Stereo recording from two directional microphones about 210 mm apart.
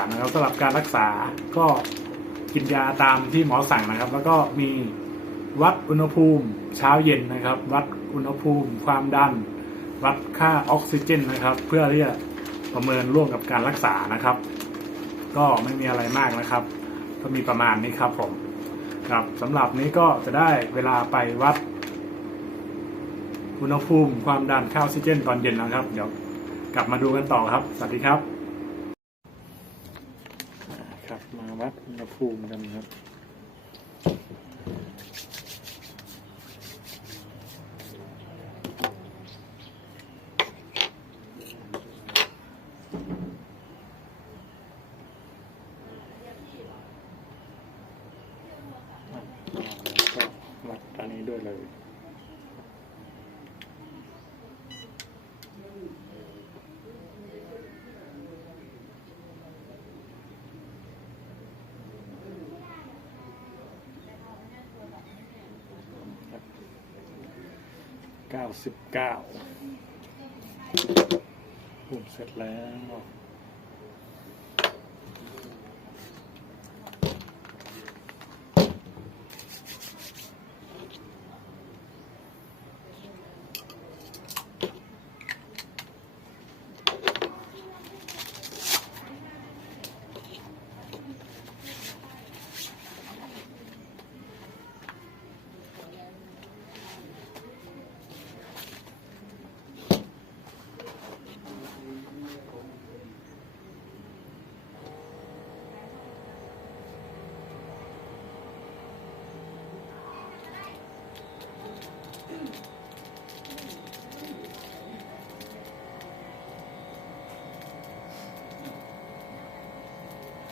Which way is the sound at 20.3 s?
10° left (ahead or behind).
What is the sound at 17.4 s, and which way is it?
Speech, 15° left (ahead or behind).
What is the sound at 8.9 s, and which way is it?
Speech, 15° left (ahead or behind).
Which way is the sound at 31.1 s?
Centre (ahead or behind).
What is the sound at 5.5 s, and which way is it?
Speech, 15° left (ahead or behind).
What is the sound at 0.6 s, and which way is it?
Speech, 10° left (ahead or behind).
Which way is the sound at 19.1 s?
15° left (ahead or behind).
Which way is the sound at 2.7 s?
10° left (ahead or behind).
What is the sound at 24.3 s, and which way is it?
Speech, 10° left (ahead or behind).